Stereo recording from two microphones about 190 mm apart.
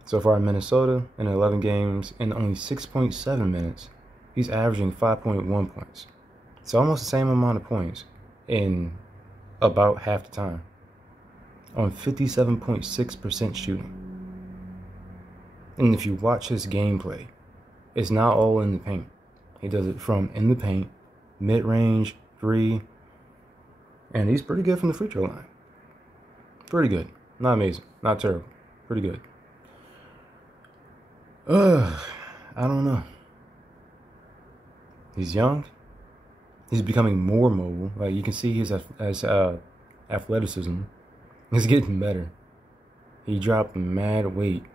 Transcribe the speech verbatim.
So far in Minnesota, in eleven games, in only six point seven minutes, he's averaging five point one points. It's almost the same amount of points in about half the time, on fifty-seven point six percent shooting. And if you watch his gameplay, it's not all in the paint. He does it from in the paint, mid-range, three, and he's pretty good from the free throw line. Pretty good. Not amazing. Not terrible. Pretty good. Uh, I don't know. He's young. He's becoming more mobile. Like, you can see his, his uh, athleticism is getting better. He dropped mad weight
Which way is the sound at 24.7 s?
5° right (ahead or behind).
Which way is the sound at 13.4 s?
20° right (ahead or behind).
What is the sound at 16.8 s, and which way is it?
Speech, 5° right (ahead or behind).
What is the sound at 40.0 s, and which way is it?
Speech, 25° right (ahead or behind).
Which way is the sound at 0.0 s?
5° right (ahead or behind).